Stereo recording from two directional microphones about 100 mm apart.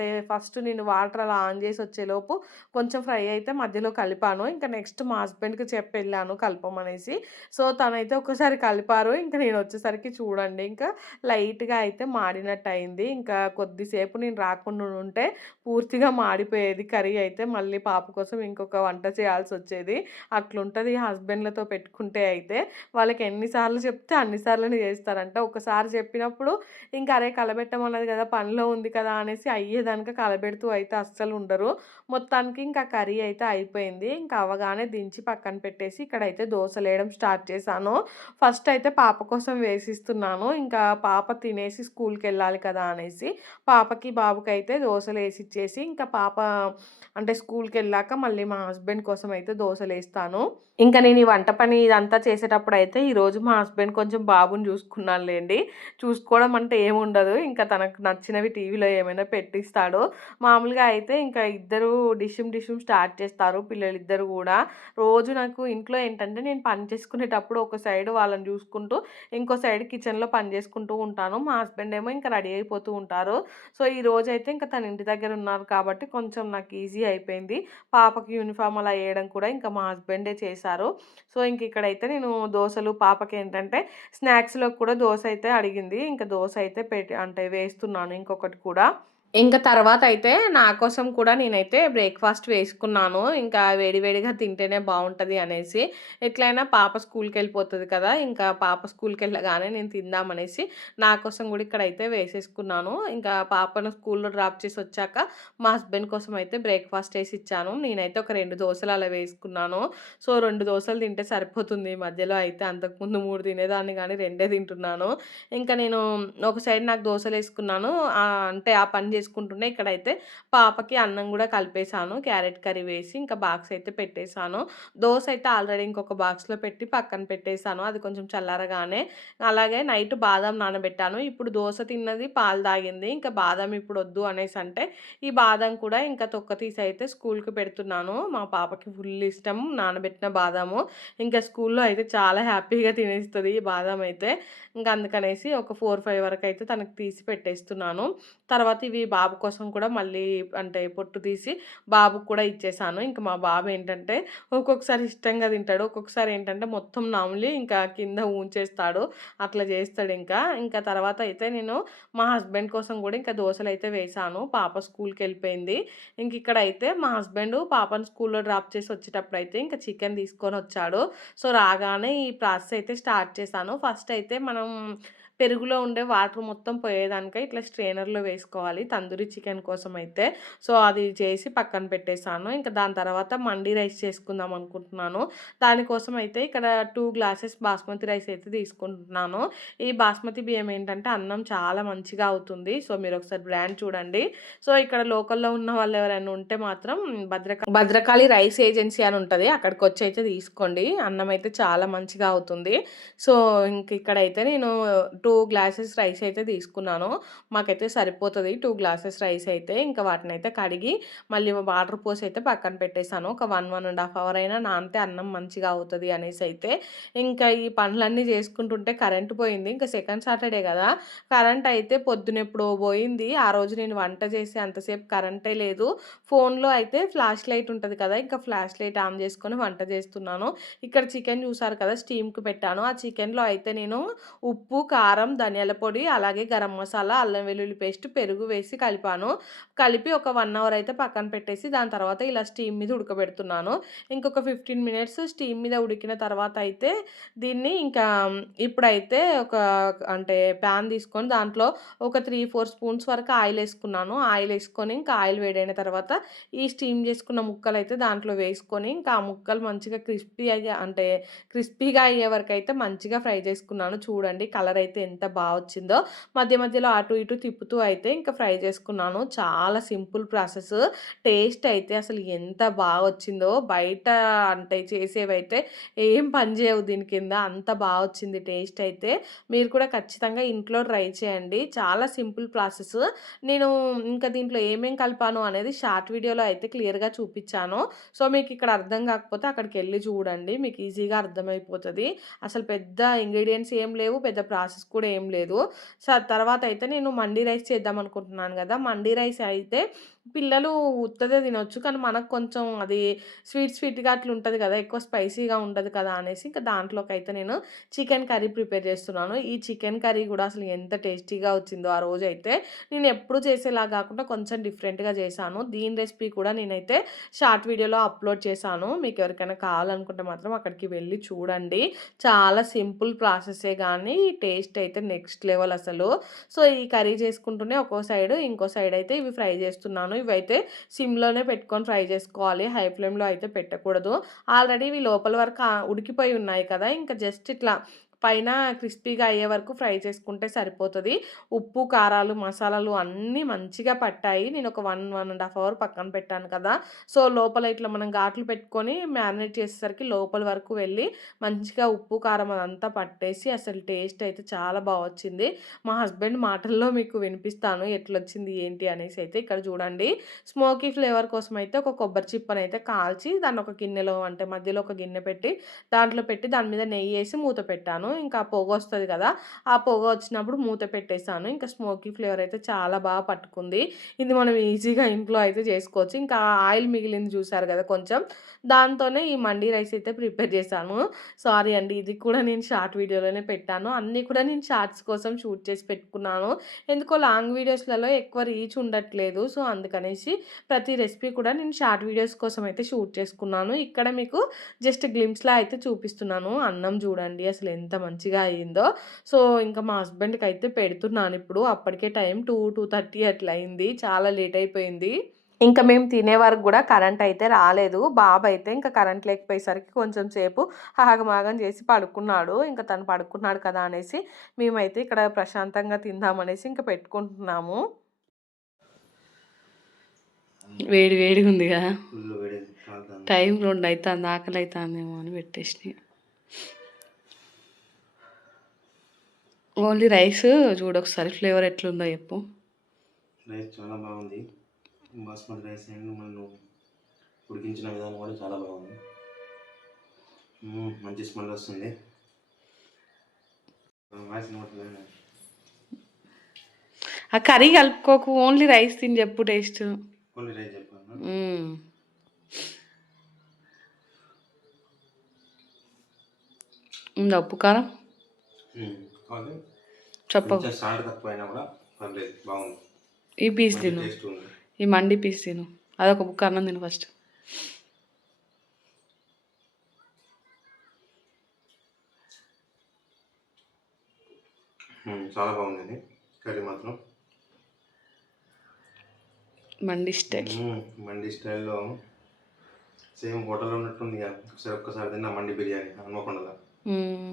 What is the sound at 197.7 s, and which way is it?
Speech, 40° left (ahead or behind).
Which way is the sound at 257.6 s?
35° left (ahead or behind).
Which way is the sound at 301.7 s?
35° left (ahead or behind).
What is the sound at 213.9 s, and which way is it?
A woman's voice, 35° left (ahead or behind).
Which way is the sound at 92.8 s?
30° left (ahead or behind).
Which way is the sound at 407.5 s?
35° left (ahead or behind).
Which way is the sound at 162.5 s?
20° left (ahead or behind).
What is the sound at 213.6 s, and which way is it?
A woman's voice, 25° left (ahead or behind).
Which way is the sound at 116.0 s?
15° left (ahead or behind).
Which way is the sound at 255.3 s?
35° left (ahead or behind).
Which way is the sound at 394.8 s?
30° left (ahead or behind).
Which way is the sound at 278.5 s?
35° left (ahead or behind).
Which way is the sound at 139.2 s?
20° left (ahead or behind).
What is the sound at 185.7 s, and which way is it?
A woman's voice, 25° left (ahead or behind).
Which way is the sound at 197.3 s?
20° left (ahead or behind).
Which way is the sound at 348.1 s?
30° left (ahead or behind).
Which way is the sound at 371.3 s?
30° left (ahead or behind).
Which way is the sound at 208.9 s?
40° left (ahead or behind).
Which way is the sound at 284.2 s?
30° left (ahead or behind).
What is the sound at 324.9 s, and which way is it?
A woman's voice, 35° left (ahead or behind).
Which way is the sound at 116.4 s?
25° left (ahead or behind).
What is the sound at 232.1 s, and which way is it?
A woman's voice, 30° left (ahead or behind).